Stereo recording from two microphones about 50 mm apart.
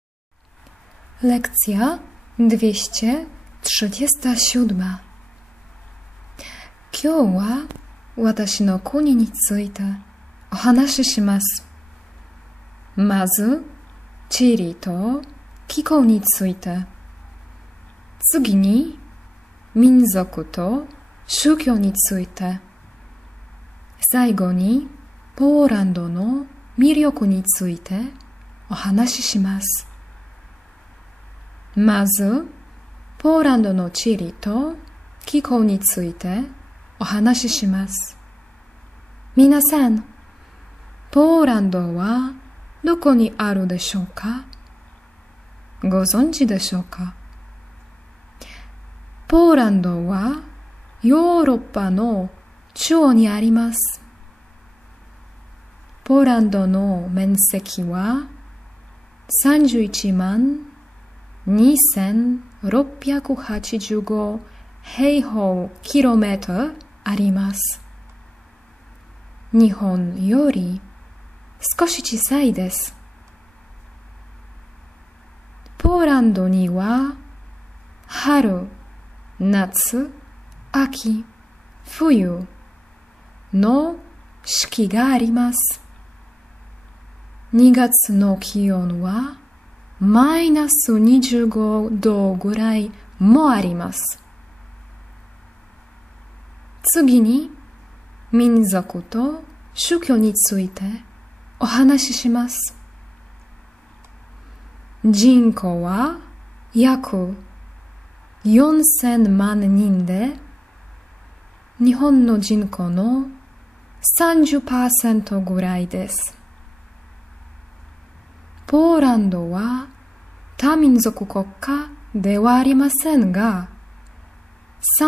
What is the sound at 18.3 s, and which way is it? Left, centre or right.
A woman's voice, centre.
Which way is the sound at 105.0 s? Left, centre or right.
Centre.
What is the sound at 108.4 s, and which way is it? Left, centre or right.
A woman's voice, centre.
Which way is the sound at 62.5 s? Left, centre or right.
Centre.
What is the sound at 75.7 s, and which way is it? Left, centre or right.
A woman's voice, centre.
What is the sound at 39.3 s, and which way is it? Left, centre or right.
A woman's voice, centre.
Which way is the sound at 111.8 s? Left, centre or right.
Centre.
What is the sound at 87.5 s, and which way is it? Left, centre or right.
A woman's voice, centre.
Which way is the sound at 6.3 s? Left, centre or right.
Centre.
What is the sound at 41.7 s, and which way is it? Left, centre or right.
A woman's voice, centre.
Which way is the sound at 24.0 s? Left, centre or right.
Centre.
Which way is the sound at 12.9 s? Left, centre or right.
Centre.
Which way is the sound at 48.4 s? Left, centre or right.
Centre.